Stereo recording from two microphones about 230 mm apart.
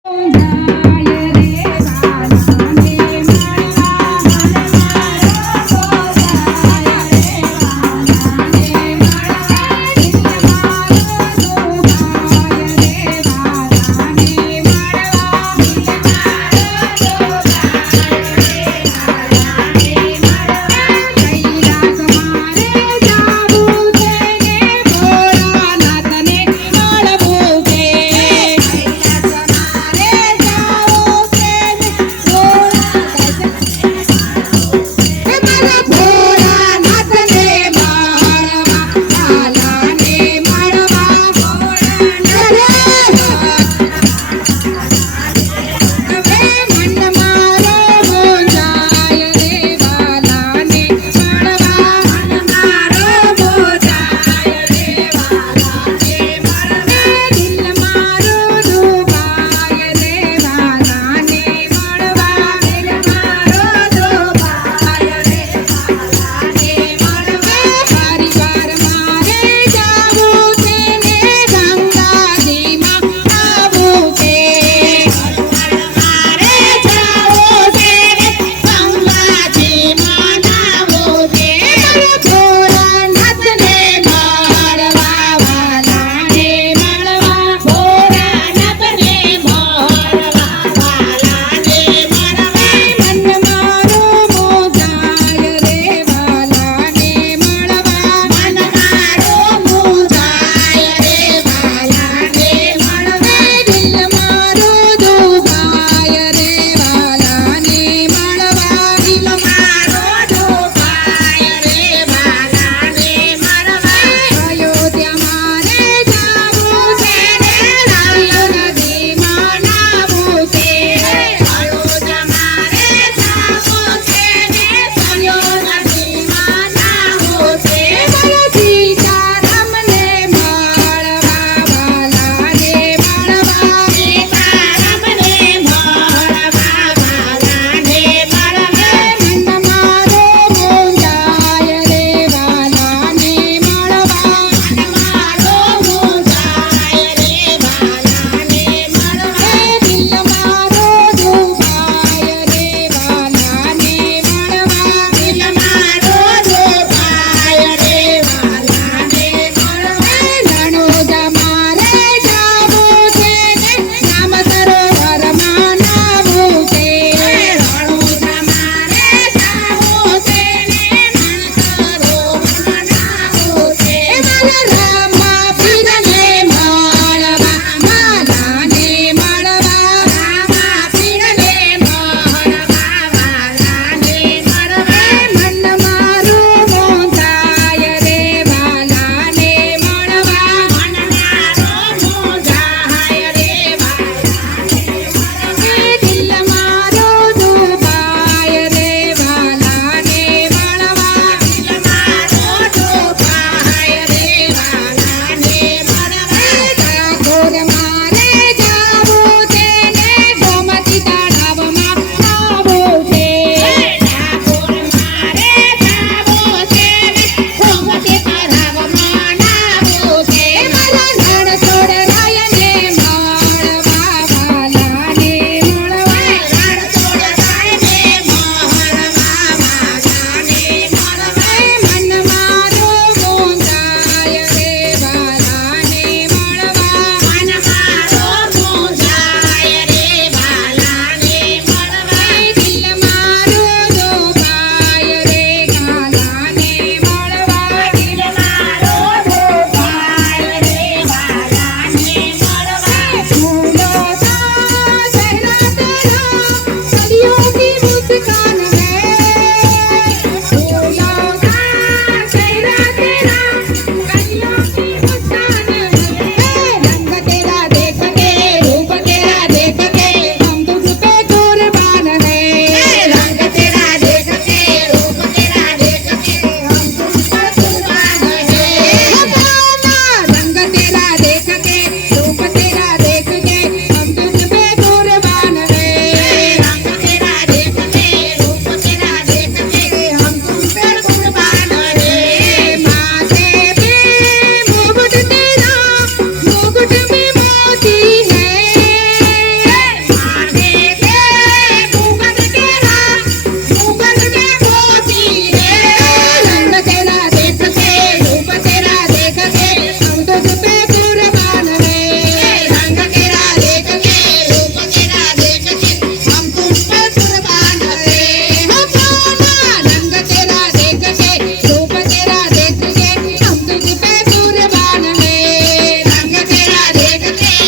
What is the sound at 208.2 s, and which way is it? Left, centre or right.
Music, right.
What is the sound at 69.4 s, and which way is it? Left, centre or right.
Music, right.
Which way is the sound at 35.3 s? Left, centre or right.
Right.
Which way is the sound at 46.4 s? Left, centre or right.
Right.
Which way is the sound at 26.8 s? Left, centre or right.
Right.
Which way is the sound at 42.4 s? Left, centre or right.
Right.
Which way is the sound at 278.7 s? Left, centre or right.
Right.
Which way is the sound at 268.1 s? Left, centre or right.
Right.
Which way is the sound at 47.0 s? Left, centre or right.
Right.